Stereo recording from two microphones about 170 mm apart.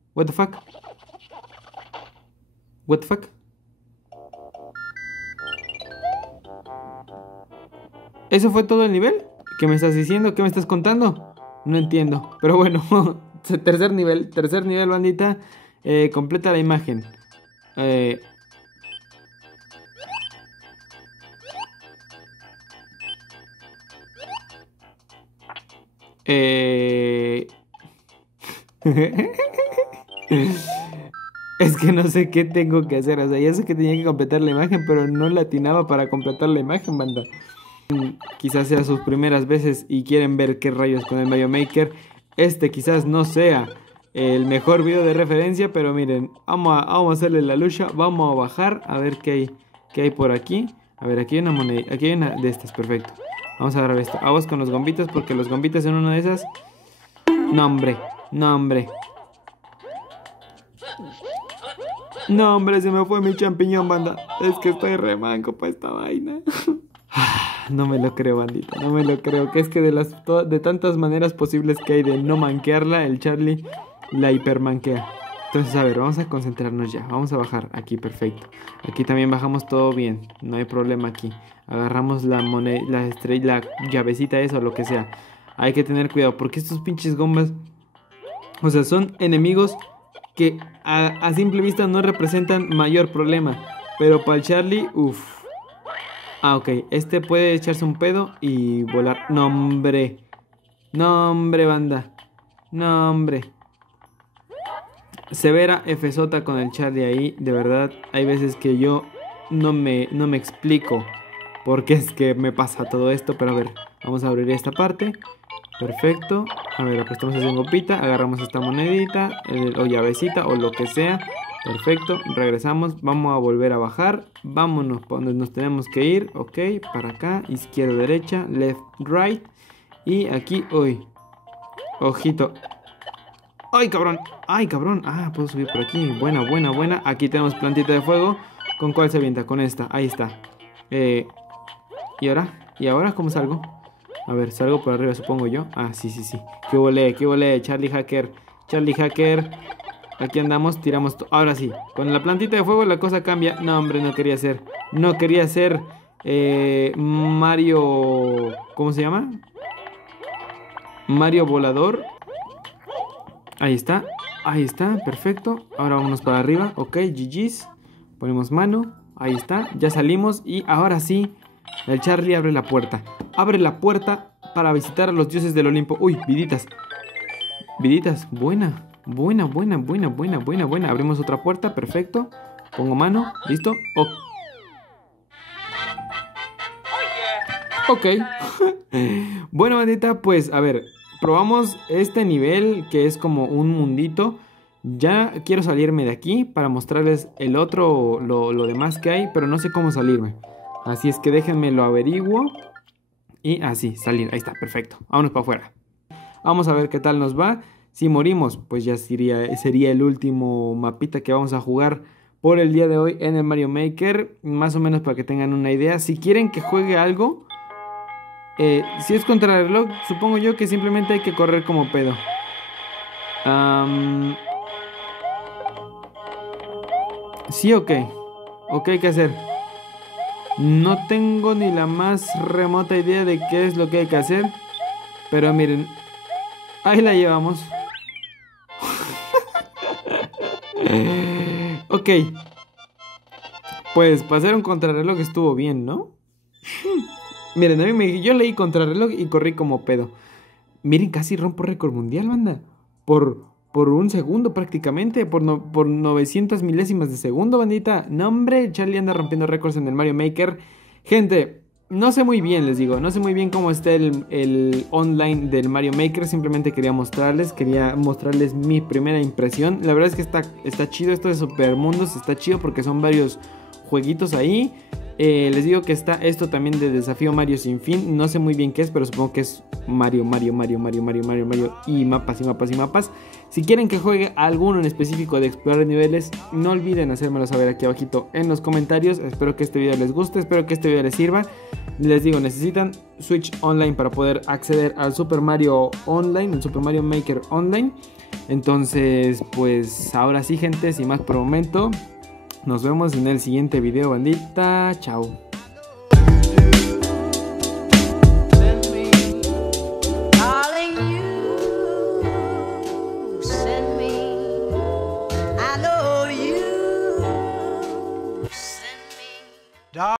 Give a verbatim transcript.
What the fuck? What the fuck? ¿Eso fue todo el nivel? ¿Qué me estás diciendo? ¿Qué me estás contando? No entiendo. Pero bueno, tercer nivel. Tercer nivel, bandita. Eh, completa la imagen. Eh... Eh... Es que no sé qué tengo que hacer. O sea, ya sé que tenía que completar la imagen, pero no la atinaba para completar la imagen, banda. Quizás sea sus primeras veces y quieren ver qué rayos con el Mario Maker. Este quizás no sea el mejor video de referencia, pero miren, vamos a, vamos a hacerle la lucha. Vamos a bajar a ver qué hay, qué hay por aquí. A ver, aquí hay una moneda, aquí hay una de estas, perfecto. Vamos a agarrar esto. Aguas con los gombitas, porque los gombitas en una de esas. No, hombre, no, hombre. No, hombre, se me fue mi champiñón, banda. Es que estoy re manco para esta vaina. No me lo creo, bandita, no me lo creo. Que es que de las de tantas maneras posibles que hay de no manquearla, el Charlie la hipermanquea. Entonces, a ver, vamos a concentrarnos ya. Vamos a bajar aquí, perfecto. Aquí también bajamos todo bien, no hay problema aquí. Agarramos la moneda, la estrella, la llavecita esa o lo que sea. Hay que tener cuidado, porque estos pinches gombas, o sea, son enemigos que a, a simple vista no representan mayor problema. Pero para el Charlie, uff. Ah, ok, este puede echarse un pedo y volar. No, hombre. No, hombre, banda. No, hombre. Severa F-sota con el Charlie ahí. De verdad, hay veces que yo no me, no me explico por qué es que me pasa todo esto. Pero a ver, vamos a abrir esta parte. Perfecto. A ver, apretamos esa copita, agarramos esta monedita el, o llavecita o lo que sea. Perfecto, regresamos, vamos a volver a bajar. Vámonos para donde nos tenemos que ir. Ok, para acá, izquierda, derecha, left, right. Y aquí, uy, ojito. ¡Ay, cabrón! ¡Ay, cabrón! Ah, puedo subir por aquí. Buena, buena, buena. Aquí tenemos plantita de fuego. ¿Con cuál se avienta? Con esta, ahí está. Eh, ¿Y ahora? ¿Y ahora cómo salgo? A ver, salgo por arriba, supongo yo. Ah, sí, sí, sí. ¿Qué volé? ¿Qué volé? Charlie Hacker. Charlie Hacker. Aquí andamos, tiramos. Ahora sí, con la plantita de fuego la cosa cambia. No, hombre, no quería ser. No quería ser eh, Mario. ¿Cómo se llama? Mario Volador. Ahí está. Ahí está, perfecto. Ahora vámonos para arriba. Ok, G G's. Ponemos mano, ahí está, ya salimos y ahora sí, el Charlie abre la puerta. Abre la puerta para visitar a los dioses del Olimpo. Uy, viditas. Viditas, buena, buena, buena, buena, buena, buena, buena. Abrimos otra puerta, perfecto. Pongo mano, listo. Oh. Ok. Bueno, bandita, pues a ver, probamos este nivel que es como un mundito. Ya quiero salirme de aquí para mostrarles el otro, lo, lo demás que hay, pero no sé cómo salirme. Así es que déjenme lo averiguo. Y así, salir, ahí está, perfecto. Vámonos para afuera. Vamos a ver qué tal nos va. Si morimos, pues ya sería, sería el último mapita que vamos a jugar por el día de hoy en el Mario Maker. Más o menos para que tengan una idea. Si quieren que juegue algo, eh, si es contra el reloj, supongo yo que simplemente hay que correr como pedo. Um, sí, ok. Ok, ¿qué hacer? No tengo ni la más remota idea de qué es lo que hay que hacer. Pero miren, ahí la llevamos. Ok. Pues pasar un contrarreloj estuvo bien, ¿no? Miren, a mí me, yo leí contrarreloj y corrí como pedo. Miren, casi rompo récord mundial, banda. Por, por un segundo prácticamente. Por, no, por novecientas milésimas de segundo, bandita. No, hombre, Charlie anda rompiendo récords en el Mario Maker. Gente, no sé muy bien, les digo. No sé muy bien cómo está el, el online del Mario Maker. Simplemente quería mostrarles. Quería mostrarles mi primera impresión. La verdad es que está, está chido esto de Supermundos. Está chido porque son varios jueguitos ahí. Eh, les digo que está esto también de Desafío Mario Sin Fin. No sé muy bien qué es, pero supongo que es Mario, Mario, Mario, Mario, Mario, Mario, Mario y mapas y mapas y mapas. Si quieren que juegue alguno en específico de explorar niveles, no olviden hacérmelo saber aquí abajito en los comentarios. Espero que este video les guste, espero que este video les sirva. Les digo, necesitan Switch Online para poder acceder al Super Mario Online, el Super Mario Maker Online. Entonces, pues ahora sí, gente, sin más por el momento, nos vemos en el siguiente video, bandita. Chao.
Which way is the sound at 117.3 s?
35° left (ahead or behind).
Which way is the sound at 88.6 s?
50° left (ahead or behind).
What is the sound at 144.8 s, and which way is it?
Speech, 50° left (ahead or behind).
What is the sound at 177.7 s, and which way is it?
Speech, 50° left (ahead or behind).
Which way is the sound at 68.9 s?
35° left (ahead or behind).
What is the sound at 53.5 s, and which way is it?
Speech, 45° left (ahead or behind).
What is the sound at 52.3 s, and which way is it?
Speech, 35° left (ahead or behind).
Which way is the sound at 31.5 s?
50° left (ahead or behind).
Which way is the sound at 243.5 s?
30° left (ahead or behind).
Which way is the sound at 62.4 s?
50° left (ahead or behind).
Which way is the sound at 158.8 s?
50° left (ahead or behind).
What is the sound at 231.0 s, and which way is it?
Speech, 55° left (ahead or behind).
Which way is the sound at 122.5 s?
45° left (ahead or behind).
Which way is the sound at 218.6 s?
50° left (ahead or behind).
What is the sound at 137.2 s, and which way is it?
Speech, 50° left (ahead or behind).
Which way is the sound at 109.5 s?
50° left (ahead or behind).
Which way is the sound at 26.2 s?
45° left (ahead or behind).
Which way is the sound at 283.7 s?
40° left (ahead or behind).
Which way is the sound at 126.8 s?
35° left (ahead or behind).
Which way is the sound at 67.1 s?
40° left (ahead or behind).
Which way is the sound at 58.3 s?
50° left (ahead or behind).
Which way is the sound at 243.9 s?
45° left (ahead or behind).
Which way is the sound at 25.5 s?
25° left (ahead or behind).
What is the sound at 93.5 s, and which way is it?
Music, 35° left (ahead or behind).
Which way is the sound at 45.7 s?
50° left (ahead or behind).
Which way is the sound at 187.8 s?
30° left (ahead or behind).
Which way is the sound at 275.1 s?
45° left (ahead or behind).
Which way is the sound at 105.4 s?
50° left (ahead or behind).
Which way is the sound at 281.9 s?
50° left (ahead or behind).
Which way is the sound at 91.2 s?
45° left (ahead or behind).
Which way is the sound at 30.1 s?
35° left (ahead or behind).